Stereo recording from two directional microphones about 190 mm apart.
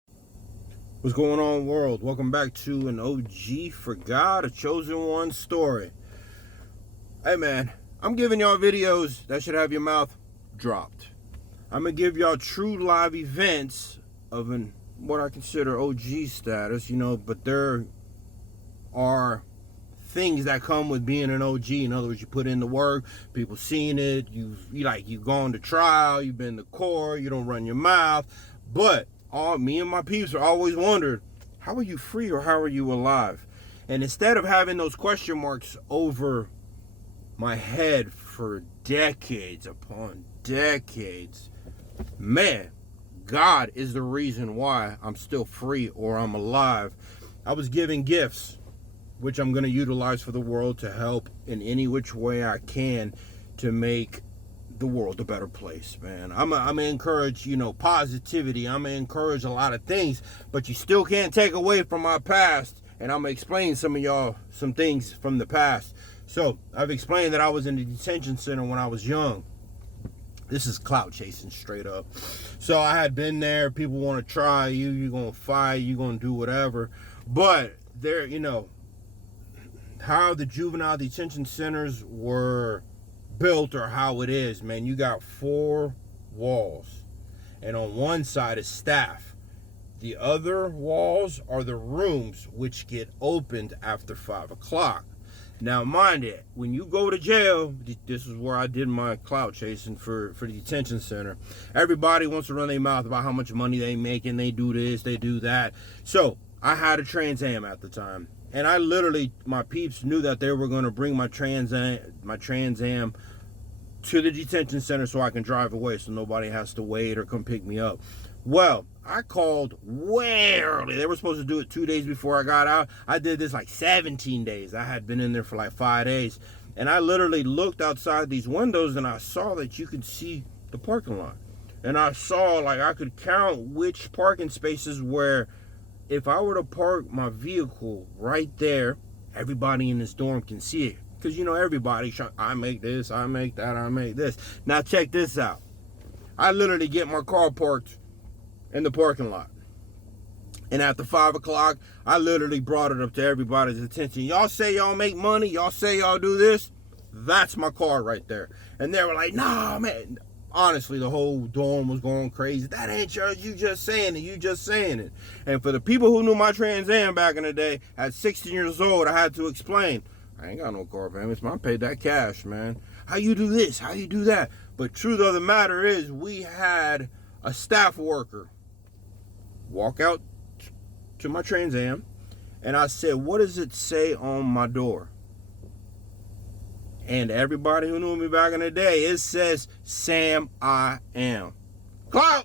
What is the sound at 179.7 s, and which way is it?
Speech, 10° right (ahead or behind).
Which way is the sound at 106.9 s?
15° right (ahead or behind).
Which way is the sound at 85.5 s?
15° right (ahead or behind).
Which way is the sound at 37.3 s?
20° right (ahead or behind).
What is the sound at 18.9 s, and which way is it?
Speech, 15° right (ahead or behind).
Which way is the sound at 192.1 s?
15° right (ahead or behind).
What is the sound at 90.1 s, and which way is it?
Speech, 15° right (ahead or behind).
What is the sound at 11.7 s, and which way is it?
Speech, 20° right (ahead or behind).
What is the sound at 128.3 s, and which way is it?
Speech, 15° right (ahead or behind).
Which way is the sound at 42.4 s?
15° right (ahead or behind).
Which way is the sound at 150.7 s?
15° right (ahead or behind).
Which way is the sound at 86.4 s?
15° right (ahead or behind).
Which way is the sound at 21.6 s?
15° right (ahead or behind).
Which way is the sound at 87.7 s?
15° right (ahead or behind).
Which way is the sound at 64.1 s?
15° right (ahead or behind).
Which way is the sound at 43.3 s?
5° right (ahead or behind).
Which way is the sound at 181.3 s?
15° right (ahead or behind).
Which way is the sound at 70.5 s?
15° right (ahead or behind).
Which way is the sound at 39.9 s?
20° right (ahead or behind).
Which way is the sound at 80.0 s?
15° right (ahead or behind).